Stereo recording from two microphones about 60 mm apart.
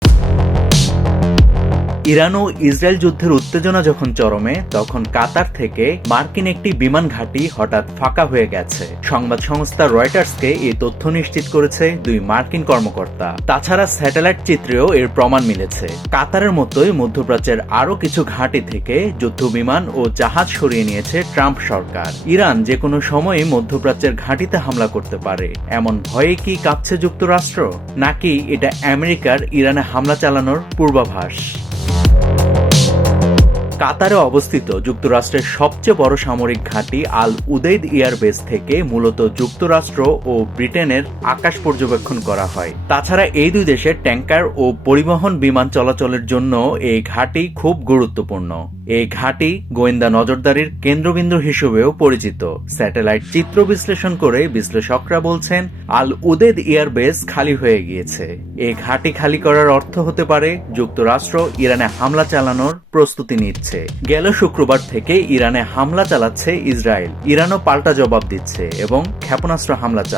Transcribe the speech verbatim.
Iran ও Israel যুদ্ধের উত্তেজনা যখন চরমে, তখন কাতার থেকে মার্কিন একটি বিমান ঘাঁটি হঠাৎ ফাঁকা হয়ে গেছে। সংবাদ সংস্থা রয়টার্সকে এই তথ্য নিশ্চিত করেছে দুই মার্কিন কর্মকর্তা। তাছাড়া স্যাটেলাইট চিত্রেও এর প্রমাণ মিলেছে। কাতারের মতোই মধ্যপ্রাচ্যের আরও কিছু ঘাঁটি থেকে যুদ্ধ বিমান ও জাহাজ সরিয়ে নিয়েছে ট্রাম্প সরকার। ইরান যে কোনো সময়ে মধ্যপ্রাচ্যের ঘাঁটিতে হামলা করতে পারে, এমন ভয়ে কি কাঁপছে যুক্তরাষ্ট্র, নাকি এটা আমেরিকার ইরানে হামলা চালানোর পূর্বাভাস? কাতারে অবস্থিত যুক্তরাষ্ট্রের সবচেয়ে বড় সামরিক ঘাঁটি আল উদেইদ এয়ারবেস থেকে মূলত যুক্তরাষ্ট্র ও ব্রিটেনের আকাশ পর্যবেক্ষণ করা হয়। তাছাড়া এই দুই দেশের ট্যাঙ্কার ও পরিবহন বিমান চলাচলের জন্য এই ঘাঁটি খুব গুরুত্বপূর্ণ। এই ঘাঁটি গোয়েন্দা নজরদারির কেন্দ্রবিন্দু হিসেবেও পরিচিত। স্যাটেলাইট চিত্র বিশ্লেষণ করে বিশ্লেষকরা বলছেন আল উদেইদ এয়ারবেস খালি হয়ে গিয়েছে। এই ঘাঁটি খালি করার অর্থ হতে পারে যুক্তরাষ্ট্র ইরানে হামলা চালানোর প্রস্তুতি নিচ্ছে। গেল শুক্রবার থেকে ইরানে হামলা চালাচ্ছে ইসরায়েল। ইরানও পাল্টা জবাব দিচ্ছে এবং ক্ষেপণাস্ত্র হামলা চালাচ্ছে।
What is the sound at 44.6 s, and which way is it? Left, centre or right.
Speech, centre.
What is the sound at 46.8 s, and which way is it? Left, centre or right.
Speech, right.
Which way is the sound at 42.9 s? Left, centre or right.
Right.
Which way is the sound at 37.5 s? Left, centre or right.
Right.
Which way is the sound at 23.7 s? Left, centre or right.
Right.